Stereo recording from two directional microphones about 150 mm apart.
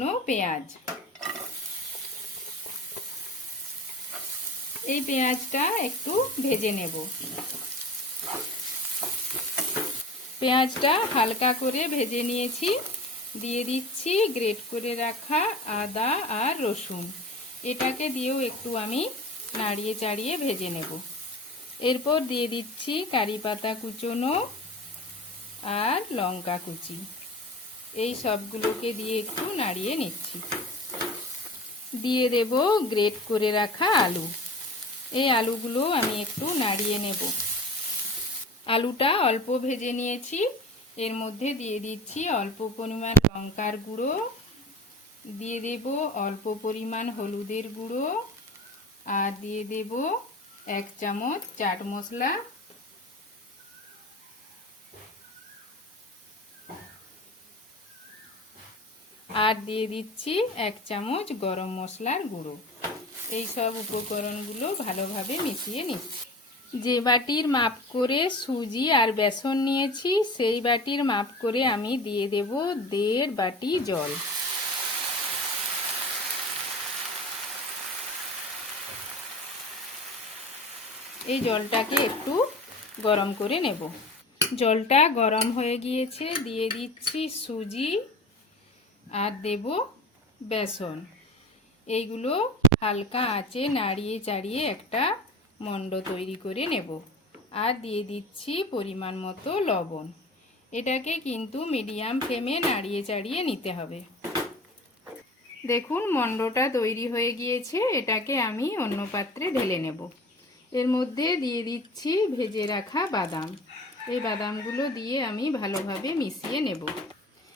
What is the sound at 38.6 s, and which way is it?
Speech, 35° left (ahead or behind).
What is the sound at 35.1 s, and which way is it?
Speech, 35° left (ahead or behind).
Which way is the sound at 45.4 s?
55° left (ahead or behind).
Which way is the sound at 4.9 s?
55° left (ahead or behind).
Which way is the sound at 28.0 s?
45° left (ahead or behind).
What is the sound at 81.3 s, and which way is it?
A woman's voice, 40° left (ahead or behind).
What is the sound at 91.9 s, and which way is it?
A woman's voice, 45° left (ahead or behind).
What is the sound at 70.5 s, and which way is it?
A woman's voice, 30° left (ahead or behind).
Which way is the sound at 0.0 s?
55° left (ahead or behind).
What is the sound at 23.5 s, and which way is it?
Speech, 35° left (ahead or behind).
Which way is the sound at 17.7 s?
50° left (ahead or behind).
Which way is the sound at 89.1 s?
45° left (ahead or behind).